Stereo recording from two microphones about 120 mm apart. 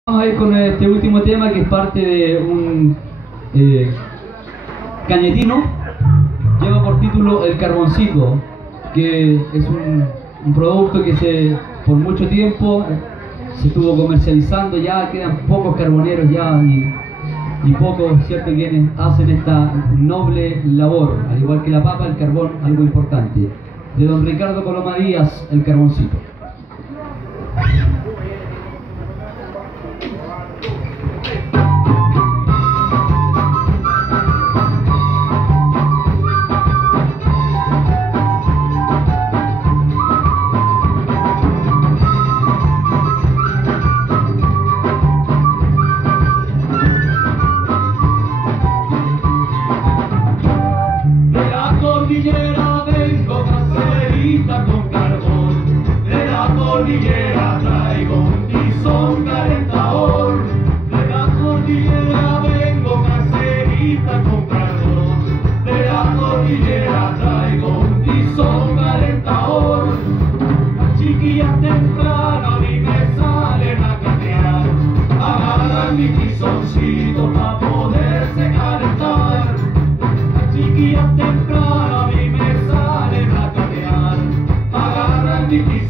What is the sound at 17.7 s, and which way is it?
A man's voice, 15° left (ahead or behind).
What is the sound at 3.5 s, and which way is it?
A man's voice, 90° left.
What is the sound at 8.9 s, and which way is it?
A man's voice, 15° left (ahead or behind).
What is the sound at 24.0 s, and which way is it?
A man's voice, 90° left.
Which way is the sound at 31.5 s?
15° left (ahead or behind).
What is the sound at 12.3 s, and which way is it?
A man's voice, 15° left (ahead or behind).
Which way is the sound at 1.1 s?
85° left.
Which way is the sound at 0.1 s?
15° left (ahead or behind).